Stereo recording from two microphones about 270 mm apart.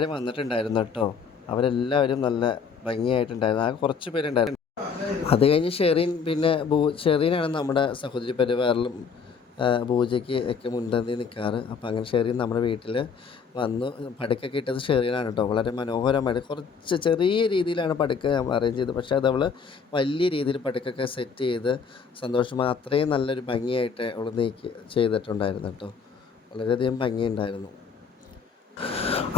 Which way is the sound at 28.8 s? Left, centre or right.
Left.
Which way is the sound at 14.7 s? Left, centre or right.
Centre.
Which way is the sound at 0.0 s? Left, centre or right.
Centre.